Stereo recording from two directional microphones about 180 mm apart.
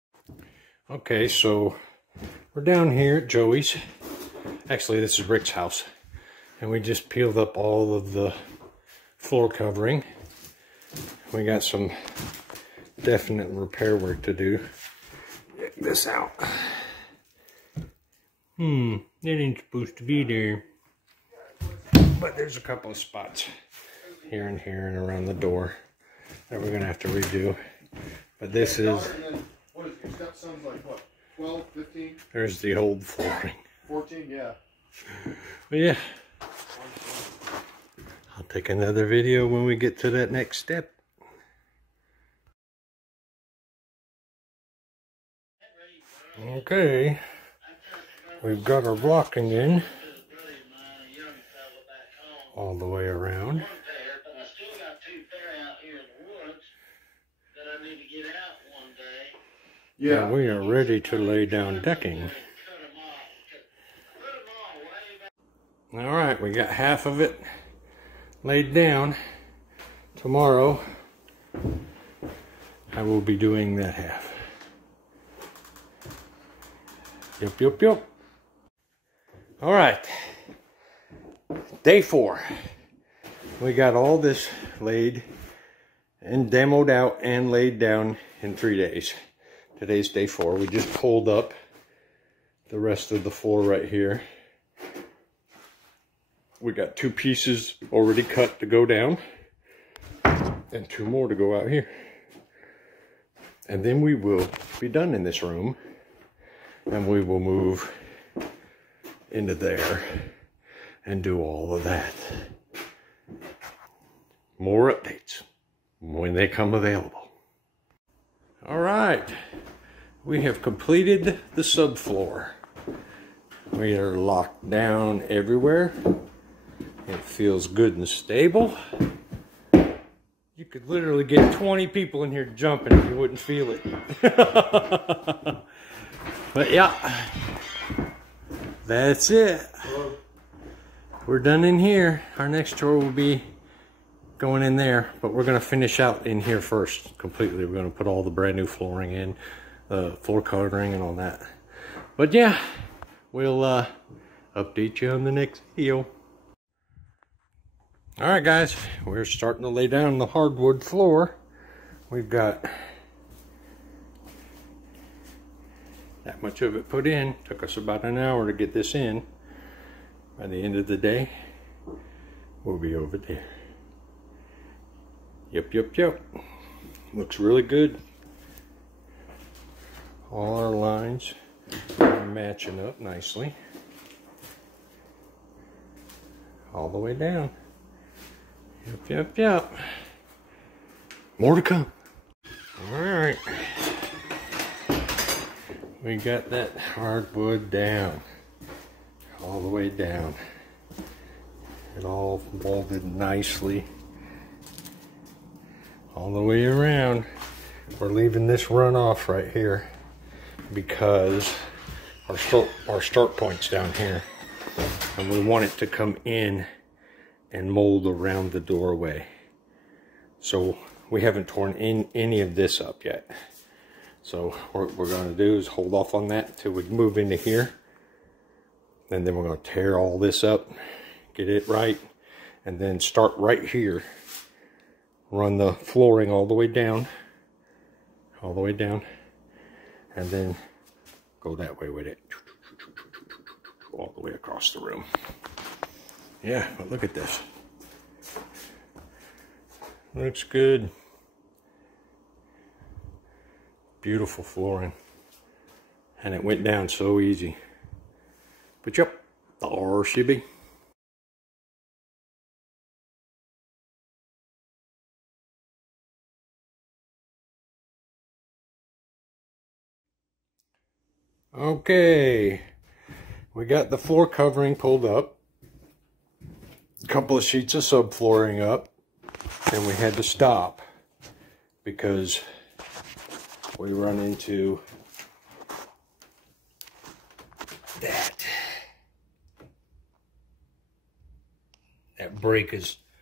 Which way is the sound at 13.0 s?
20° left (ahead or behind).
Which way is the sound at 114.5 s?
5° left (ahead or behind).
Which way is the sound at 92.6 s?
Centre (ahead or behind).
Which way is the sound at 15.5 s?
15° left (ahead or behind).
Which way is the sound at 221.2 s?
10° right (ahead or behind).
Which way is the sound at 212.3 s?
Centre (ahead or behind).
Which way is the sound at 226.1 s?
5° right (ahead or behind).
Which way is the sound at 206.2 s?
Centre (ahead or behind).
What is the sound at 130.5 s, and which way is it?
Speech, 5° right (ahead or behind).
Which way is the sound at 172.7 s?
15° right (ahead or behind).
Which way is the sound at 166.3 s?
5° right (ahead or behind).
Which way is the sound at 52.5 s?
15° right (ahead or behind).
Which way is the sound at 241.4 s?
5° right (ahead or behind).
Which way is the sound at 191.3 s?
Centre (ahead or behind).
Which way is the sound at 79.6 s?
5° right (ahead or behind).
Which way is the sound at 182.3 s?
10° right (ahead or behind).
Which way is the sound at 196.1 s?
10° right (ahead or behind).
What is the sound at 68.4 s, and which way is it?
Speech, 15° right (ahead or behind).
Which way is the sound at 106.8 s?
5° right (ahead or behind).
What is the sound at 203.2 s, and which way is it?
Speech, 5° right (ahead or behind).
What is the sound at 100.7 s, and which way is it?
Speech, 5° right (ahead or behind).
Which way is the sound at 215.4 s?
Centre (ahead or behind).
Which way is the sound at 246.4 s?
10° right (ahead or behind).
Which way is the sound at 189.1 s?
5° right (ahead or behind).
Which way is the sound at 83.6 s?
5° right (ahead or behind).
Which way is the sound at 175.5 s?
10° right (ahead or behind).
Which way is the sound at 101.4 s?
Centre (ahead or behind).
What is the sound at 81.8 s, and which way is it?
Speech, centre (ahead or behind).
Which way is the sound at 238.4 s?
5° right (ahead or behind).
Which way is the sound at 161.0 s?
15° right (ahead or behind).